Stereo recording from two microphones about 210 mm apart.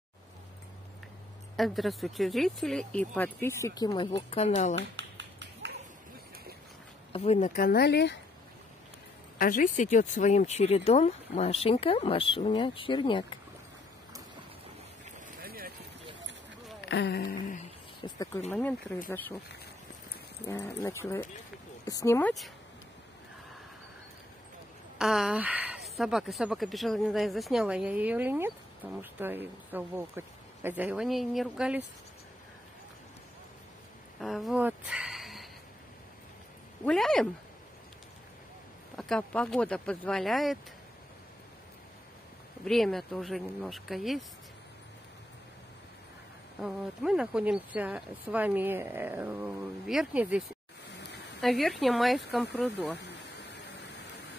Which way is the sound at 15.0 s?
40° right (ahead or behind).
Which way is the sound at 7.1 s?
30° left (ahead or behind).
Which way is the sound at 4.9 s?
60° right (ahead or behind).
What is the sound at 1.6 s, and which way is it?
Speech, centre (ahead or behind).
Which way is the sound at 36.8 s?
Centre (ahead or behind).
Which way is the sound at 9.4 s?
40° left (ahead or behind).